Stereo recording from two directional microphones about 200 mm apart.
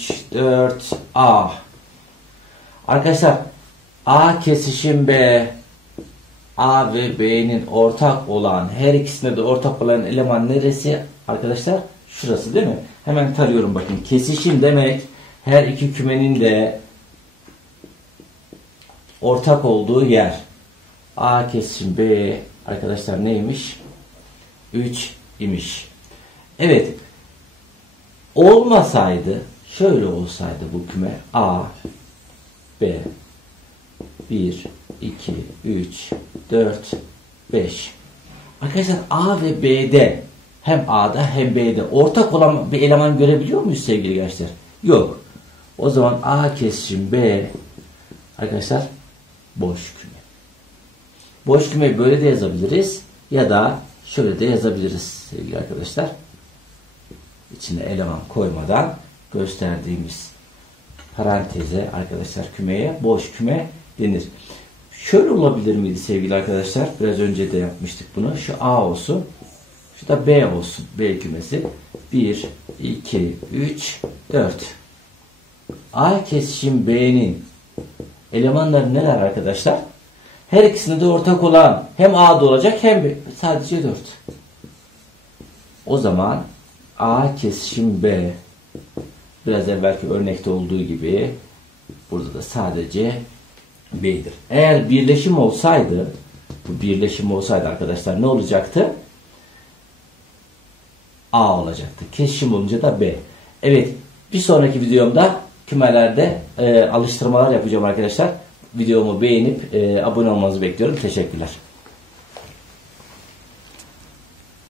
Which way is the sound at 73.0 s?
30° left (ahead or behind).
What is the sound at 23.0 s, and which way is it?
Speech, 25° left (ahead or behind).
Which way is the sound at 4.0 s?
25° left (ahead or behind).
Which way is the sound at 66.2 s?
30° left (ahead or behind).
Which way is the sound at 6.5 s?
20° left (ahead or behind).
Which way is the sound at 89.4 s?
30° left (ahead or behind).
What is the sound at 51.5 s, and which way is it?
Speech, 30° left (ahead or behind).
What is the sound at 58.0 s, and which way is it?
Speech, 30° left (ahead or behind).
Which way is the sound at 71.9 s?
5° left (ahead or behind).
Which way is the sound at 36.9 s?
15° left (ahead or behind).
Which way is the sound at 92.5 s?
25° left (ahead or behind).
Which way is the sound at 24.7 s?
35° left (ahead or behind).